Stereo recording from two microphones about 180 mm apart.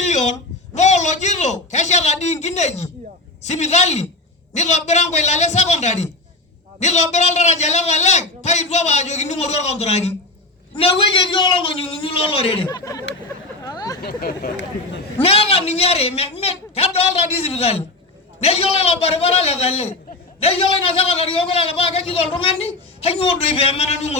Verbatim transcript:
Million loolojito kesheta dii nkineji sipitali nitobira Nkoilale secondary nitobira oltaraja le Talek paitu apa ajokini ng'oru orkontraki inewueji etii olong'onying'unyi lolorere meeta ninye are kedolta dii sipitali neyiolo ilo barabara le Talek neyiolo ina secondary ogira paa kejito oltung'ani kanyoo doi peemena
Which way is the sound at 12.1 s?
30° left (ahead or behind).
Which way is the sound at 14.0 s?
55° left (ahead or behind).